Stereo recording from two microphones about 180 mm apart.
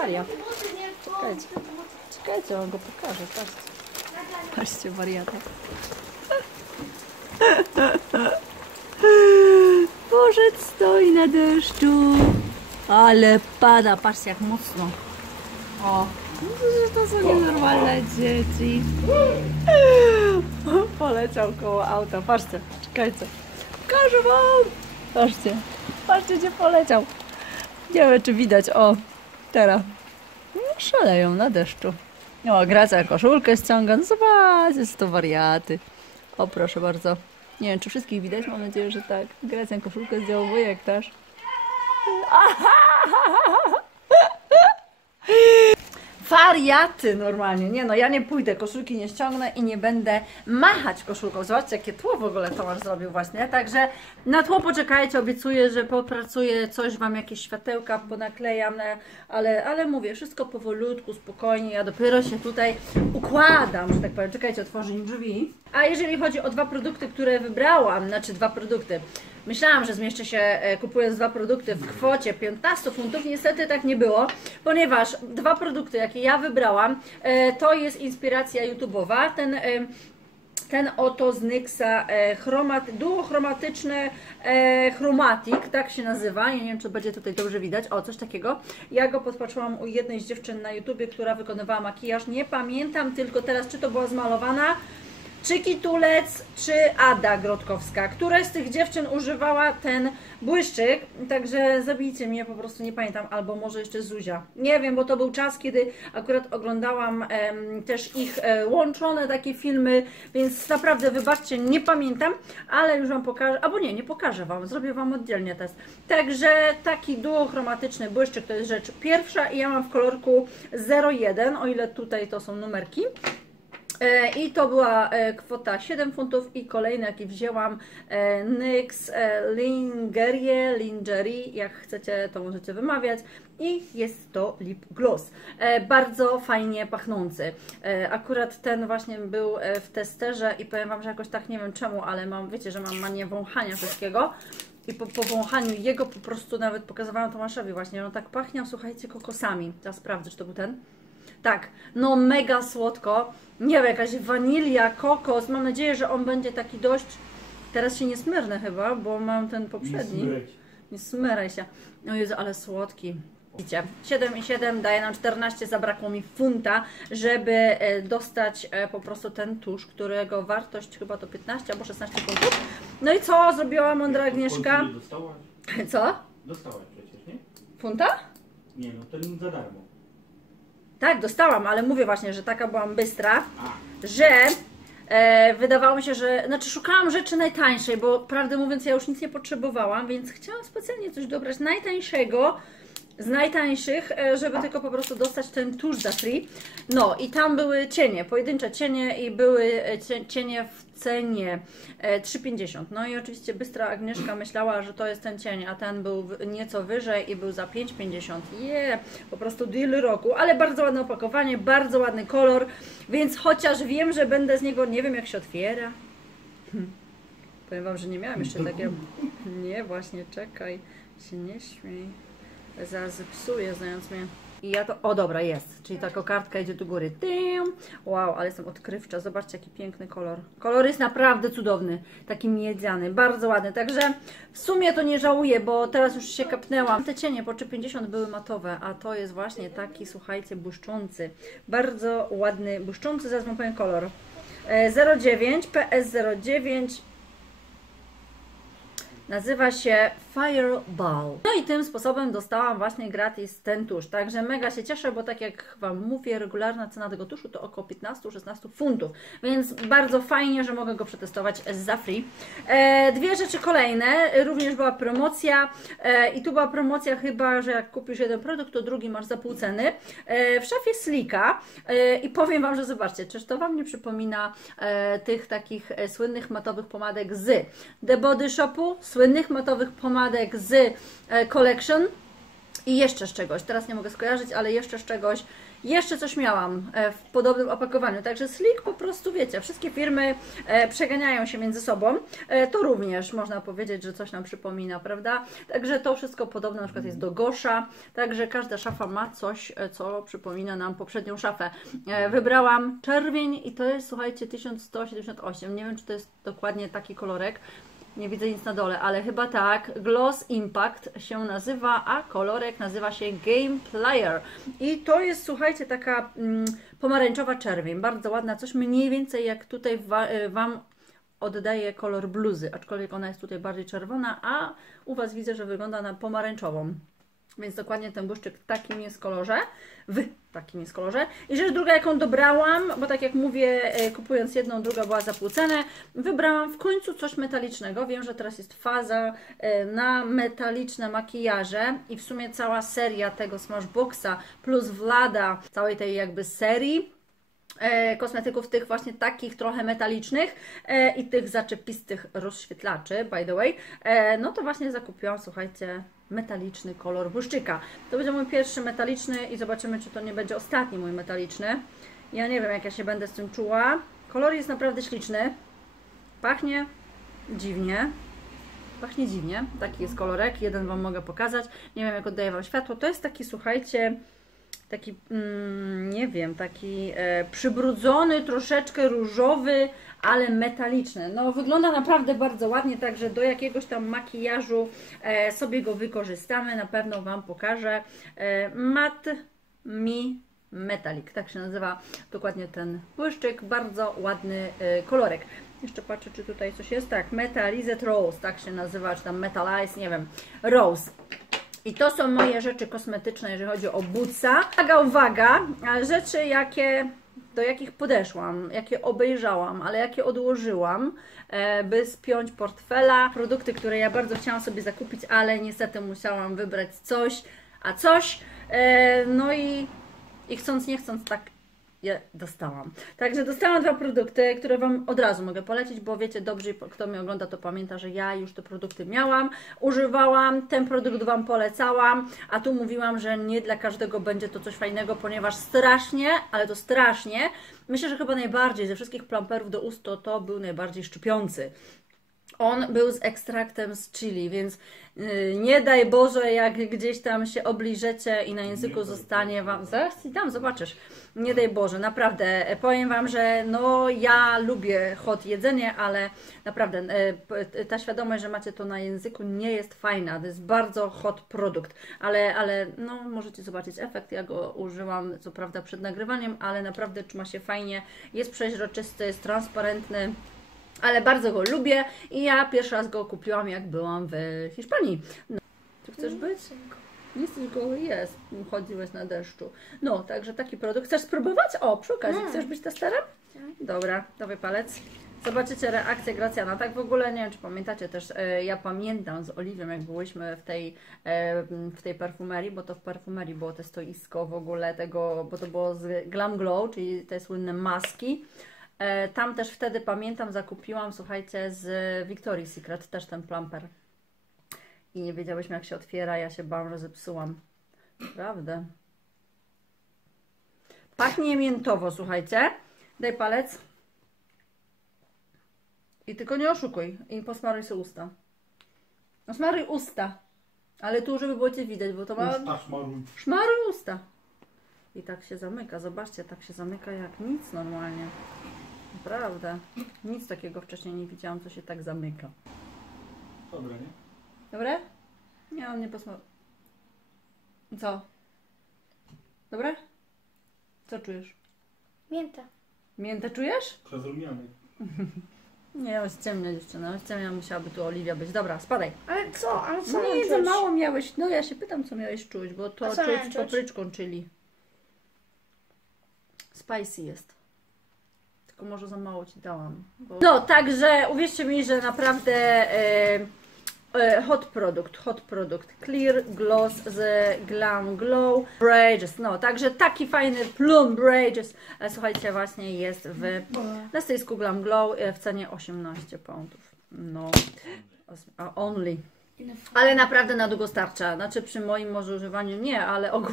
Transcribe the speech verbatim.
Wariat. Czekajcie. Czekajcie, on go pokaże. Patrzcie. Patrzcie, wariata. Bożec stoi na deszczu. Ale pada. Patrzcie, jak mocno. O. To są nienormalne dzieci. Poleciał koło auta. Patrzcie. Czekajcie. Pokażę wam. Patrzcie. Patrzcie, gdzie poleciał. Nie wiem, czy widać. O. Teraz. No, szaleją na deszczu. O, Gracja koszulkę ściąga. No zobaczcie, to wariaty. O, proszę bardzo. Nie wiem, czy wszystkich widać. Mam nadzieję, że tak. Gracja koszulkę zdjął, jak też. Wariaty normalnie. Nie no, ja nie pójdę, koszulki nie ściągnę i nie będę machać koszulką. Zobaczcie, jakie tło w ogóle Tomasz zrobił właśnie. Także na tło poczekajcie, obiecuję, że popracuję, coś wam, jakieś światełka ponaklejam, ale, ale mówię, wszystko powolutku, spokojnie. Ja dopiero się tutaj układam, że tak powiem. Czekajcie, otworzę im drzwi. A jeżeli chodzi o dwa produkty, które wybrałam, znaczy dwa produkty. Myślałam, że zmieszczę się kupując dwa produkty w kwocie piętnaście funtów. Niestety tak nie było, ponieważ dwa produkty, jakie ja wybrałam, to jest inspiracja YouTube'owa. Ten, ten oto z Nyxa chromat, duochromatyczny Chromatic, tak się nazywa. Ja nie wiem, czy będzie tutaj dobrze widać. O, coś takiego. Ja go podpatrzyłam u jednej z dziewczyn na YouTubie, która wykonywała makijaż. Nie pamiętam tylko teraz, czy to była zmalowana, czy Kitulec, czy Ada Grotkowska. Która z tych dziewczyn używała ten błyszczyk? Także zabijcie mnie, po prostu nie pamiętam. Albo może jeszcze Zuzia. Nie wiem, bo to był czas, kiedy akurat oglądałam em, też ich e, łączone takie filmy, więc naprawdę wybaczcie, nie pamiętam, ale już wam pokażę, albo nie, nie pokażę wam, zrobię wam oddzielnie test. Także taki duochromatyczny błyszczyk to jest rzecz pierwsza i ja mam w kolorku zero jeden, o ile tutaj to są numerki. I to była kwota siedem funtów i kolejny, jaki wzięłam, Nyx Lingerie, Lingerie, jak chcecie to możecie wymawiać, i jest to lip gloss, bardzo fajnie pachnący. Akurat ten właśnie był w testerze i powiem wam, że jakoś tak nie wiem czemu, ale mam, wiecie, że mam manię wąchania wszystkiego. I po powąchaniu jego po prostu nawet pokazywałam Tomaszowi właśnie, on tak pachniał, słuchajcie, kokosami. Teraz sprawdzę, czy to był ten. Tak, no mega słodko, nie wiem, jakaś wanilia, kokos, mam nadzieję, że on będzie taki dość, teraz się nie smyrnę chyba, bo mam ten poprzedni. Nie smyraj się. O Jezu, ale słodki. Widzicie, siedem i siedem daje nam czternaście, zabrakło mi funta, żeby dostać po prostu ten tusz, którego wartość chyba to piętnaście albo szesnaście funtów. No i co zrobiła mądra Agnieszka? Nie dostałaś? Co? Dostałaś przecież, nie? Funta? Nie, no to za darmo. Tak, dostałam, ale mówię właśnie, że taka byłam bystra, A. że e, wydawało mi się, że, znaczy szukałam rzeczy najtańszej, bo prawdę mówiąc ja już nic nie potrzebowałam, więc chciałam specjalnie coś dobrać najtańszego, z najtańszych, żeby tylko po prostu dostać ten tusz za free. No i tam były cienie, pojedyncze cienie i były cienie w cenie trzy pięćdziesiąt. No i oczywiście bystra Agnieszka myślała, że to jest ten cień, a ten był nieco wyżej i był za pięć pięćdziesiąt. Yeah, po prostu deal roku, ale bardzo ładne opakowanie, bardzo ładny kolor, więc chociaż wiem, że będę z niego, nie wiem jak się otwiera. Hm. Powiem wam, że nie miałam jeszcze takiego... Nie, właśnie, czekaj, się nie śmiej. Zaraz zepsuję, znając mnie. I ja to... O, dobra, jest. Czyli ta kokardka idzie do góry. Tym. Wow, ale jestem odkrywcza. Zobaczcie, jaki piękny kolor. Kolor jest naprawdę cudowny. Taki miedziany. Bardzo ładny. Także w sumie to nie żałuję, bo teraz już się kapnęłam. Te cienie po trzy pięćdziesiąt były matowe, a to jest właśnie taki, słuchajcie, błyszczący. Bardzo ładny, błyszczący, zaraz wam powiem kolor. zero dziewięć, P S zero dziewięć. Nazywa się Fireball. No i tym sposobem dostałam właśnie gratis ten tusz. Także mega się cieszę, bo tak jak wam mówię, regularna cena tego tuszu to około piętnaście do szesnastu funtów. Więc bardzo fajnie, że mogę go przetestować za free. E, dwie rzeczy kolejne. Również była promocja e, i tu była promocja chyba, że jak kupisz jeden produkt, to drugi masz za pół ceny. E, w szafie Sleeka e, i powiem wam, że zobaczcie, czyż to wam nie przypomina e, tych takich e, słynnych matowych pomadek z The Body Shopu, słynnych matowych pomadek z Collection i jeszcze z czegoś, teraz nie mogę skojarzyć, ale jeszcze z czegoś, jeszcze coś miałam w podobnym opakowaniu, także Sleek po prostu, wiecie, wszystkie firmy przeganiają się między sobą, to również można powiedzieć, że coś nam przypomina, prawda, także to wszystko podobne na przykład jest do Gosha, także każda szafa ma coś, co przypomina nam poprzednią szafę. Wybrałam czerwień i to jest, słuchajcie, tysiąc sto siedemdziesiąt osiem, nie wiem, czy to jest dokładnie taki kolorek. Nie widzę nic na dole, ale chyba tak. Gloss Impact się nazywa, a kolorek nazywa się Game Player. I to jest, słuchajcie, taka mm, pomarańczowa czerwień. Bardzo ładna, coś mniej więcej jak tutaj wa Wam oddaje kolor bluzy, aczkolwiek ona jest tutaj bardziej czerwona, a u Was widzę, że wygląda na pomarańczową. Więc dokładnie ten błyszczyk w takim jest kolorze, w takim jest kolorze. I rzecz druga, jaką dobrałam, bo tak jak mówię, kupując jedną, druga była za pół ceny, wybrałam w końcu coś metalicznego. Wiem, że teraz jest faza na metaliczne makijaże i w sumie cała seria tego Smashboxa plus Vlada, całej tej jakby serii kosmetyków tych właśnie takich trochę metalicznych i tych zaczepistych rozświetlaczy, by the way, no to właśnie zakupiłam, słuchajcie, metaliczny kolor błyszczyka. To będzie mój pierwszy metaliczny i zobaczymy, czy to nie będzie ostatni mój metaliczny. Ja nie wiem, jak ja się będę z tym czuła. Kolor jest naprawdę śliczny. Pachnie dziwnie. Pachnie dziwnie. Taki jest kolorek. Jeden Wam mogę pokazać. Nie wiem, jak oddaję Wam światło. To jest taki, słuchajcie, taki, mm, nie wiem, taki e, przybrudzony, troszeczkę różowy, ale metaliczny. No wygląda naprawdę bardzo ładnie, także do jakiegoś tam makijażu e, sobie go wykorzystamy. Na pewno Wam pokażę. E, Matte Mi Metallic, tak się nazywa dokładnie ten błyszczyk. Bardzo ładny e, kolorek. Jeszcze patrzę, czy tutaj coś jest. Tak, Metalized Rose, tak się nazywa, czy tam Metalized, nie wiem, Rose. I to są moje rzeczy kosmetyczne, jeżeli chodzi o Bootsa. Uwaga, uwaga, rzeczy jakie, do jakich podeszłam, jakie obejrzałam, ale jakie odłożyłam, by spiąć portfela. Produkty, które ja bardzo chciałam sobie zakupić, ale niestety musiałam wybrać coś, a coś. No i, i chcąc, nie chcąc, tak je dostałam. Także dostałam dwa produkty, które Wam od razu mogę polecić, bo wiecie, dobrze, kto mnie ogląda, to pamięta, że ja już te produkty miałam, używałam, ten produkt Wam polecałam, a tu mówiłam, że nie dla każdego będzie to coś fajnego, ponieważ strasznie, ale to strasznie, myślę, że chyba najbardziej ze wszystkich plumperów do ust to, to był najbardziej szczypiący. On był z ekstraktem z chili, więc yy, nie daj Boże, jak gdzieś tam się obliżecie i na języku zostanie Wam... Zaraz i tam zobaczysz. Nie daj Boże, naprawdę. Powiem Wam, że no ja lubię hot jedzenie, ale naprawdę yy, ta świadomość, że macie to na języku, nie jest fajna. To jest bardzo hot produkt, ale, ale no możecie zobaczyć efekt. Ja go użyłam co prawda przed nagrywaniem, ale naprawdę trzyma się fajnie. Jest przeźroczysty, jest transparentny. Ale bardzo go lubię i ja pierwszy raz go kupiłam, jak byłam w Hiszpanii. No. Czy chcesz być? Nie jesteś goły? Jest. Chodziłeś na deszczu. No, także taki produkt. Chcesz spróbować? O, przy okazji. Nie. Chcesz być testerem? Dobra, dawaj palec. Zobaczycie reakcję Gracjana. Tak w ogóle, nie wiem, czy pamiętacie też, e, ja pamiętam z Oliwią, jak byłyśmy w tej, e, w tej perfumerii, bo to w perfumerii było to stoisko w ogóle tego, bo to było z Glam Glow, czyli te słynne maski. Tam też wtedy pamiętam, zakupiłam, słuchajcie, z Victoria's Secret też ten plumper. I nie wiedziałyśmy, jak się otwiera, ja się bałam, że zepsułam. Naprawdę. Pachnie miętowo, słuchajcie. Daj palec. I tylko nie oszukuj. I posmaruj sobie usta. Osmaruj usta. Ale tu, żeby było Cię widać, bo to ma... Usta szmaruj. Szmaruj usta. I tak się zamyka, zobaczcie, tak się zamyka jak nic normalnie. Naprawdę. Nic takiego wcześniej nie widziałam, co się tak zamyka. Dobre, nie? Dobre? Nie, on nie posmaruj. Co? Dobre? Co czujesz? Mięta. Miętę czujesz? Przezrumiany. Nie, on jest ciemna dziewczyna, on jest ciemna, musiałaby tu Oliwia być. Dobra, spadaj. Ale co? Ale co? Nie, za mało miałeś. No ja się pytam, co miałeś czuć, bo to czuć z papryczką, czyli spicy jest. Tylko może za mało Ci dałam. Bo... No, także uwierzcie mi, że naprawdę e, e, hot produkt, hot produkt. Clear Gloss z Glam Glow Brages. No, także taki fajny Plum Brages. E, słuchajcie, właśnie jest w na stoisku Glam Glow e, w cenie osiemnaście funtów. No, only. Ale naprawdę na długo starcza. Znaczy przy moim może używaniu nie, ale ogólnie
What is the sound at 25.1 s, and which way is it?
Speech, 30° right (ahead or behind).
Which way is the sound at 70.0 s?
5° left (ahead or behind).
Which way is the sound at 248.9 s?
5° left (ahead or behind).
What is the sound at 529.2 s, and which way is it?
Speech, 10° left (ahead or behind).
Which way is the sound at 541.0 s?
10° left (ahead or behind).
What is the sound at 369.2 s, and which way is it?
A woman's voice, 5° left (ahead or behind).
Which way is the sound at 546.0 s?
15° left (ahead or behind).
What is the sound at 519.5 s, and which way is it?
Speech, 5° left (ahead or behind).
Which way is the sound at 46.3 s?
Centre (ahead or behind).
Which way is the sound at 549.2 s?
10° right (ahead or behind).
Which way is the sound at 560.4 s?
5° left (ahead or behind).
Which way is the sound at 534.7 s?
10° left (ahead or behind).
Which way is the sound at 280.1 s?
5° left (ahead or behind).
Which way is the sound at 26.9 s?
50° right (ahead or behind).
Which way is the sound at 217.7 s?
Centre (ahead or behind).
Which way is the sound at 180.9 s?
Centre (ahead or behind).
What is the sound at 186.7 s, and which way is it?
A woman's voice, 5° left (ahead or behind).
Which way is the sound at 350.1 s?
5° left (ahead or behind).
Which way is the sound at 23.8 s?
45° right (ahead or behind).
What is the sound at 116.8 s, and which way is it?
Speech, 5° left (ahead or behind).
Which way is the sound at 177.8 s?
Centre (ahead or behind).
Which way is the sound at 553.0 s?
15° right (ahead or behind).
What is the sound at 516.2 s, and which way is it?
Speech, 5° left (ahead or behind).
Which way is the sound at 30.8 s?
50° right (ahead or behind).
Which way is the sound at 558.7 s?
5° left (ahead or behind).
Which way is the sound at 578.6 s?
5° left (ahead or behind).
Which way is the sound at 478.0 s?
5° left (ahead or behind).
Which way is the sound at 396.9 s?
5° left (ahead or behind).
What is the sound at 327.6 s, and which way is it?
A woman's voice, 5° left (ahead or behind).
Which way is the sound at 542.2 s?
5° right (ahead or behind).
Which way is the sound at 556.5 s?
5° left (ahead or behind).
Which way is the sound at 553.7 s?
Centre (ahead or behind).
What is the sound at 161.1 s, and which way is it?
Speech, 5° left (ahead or behind).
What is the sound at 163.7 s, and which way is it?
A woman's voice, 5° left (ahead or behind).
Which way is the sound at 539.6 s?
10° left (ahead or behind).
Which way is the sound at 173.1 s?
5° left (ahead or behind).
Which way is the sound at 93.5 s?
5° left (ahead or behind).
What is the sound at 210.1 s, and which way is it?
A woman's voice, 5° left (ahead or behind).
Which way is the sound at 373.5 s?
5° left (ahead or behind).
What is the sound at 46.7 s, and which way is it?
Speech, centre (ahead or behind).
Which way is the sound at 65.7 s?
5° left (ahead or behind).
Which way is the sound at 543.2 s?
10° left (ahead or behind).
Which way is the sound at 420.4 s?
5° left (ahead or behind).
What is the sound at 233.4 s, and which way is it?
Speech, 5° left (ahead or behind).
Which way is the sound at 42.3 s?
50° right (ahead or behind).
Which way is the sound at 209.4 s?
Centre (ahead or behind).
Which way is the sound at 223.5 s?
5° left (ahead or behind).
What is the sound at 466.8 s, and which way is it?
A woman's voice, 5° left (ahead or behind).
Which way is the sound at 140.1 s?
5° left (ahead or behind).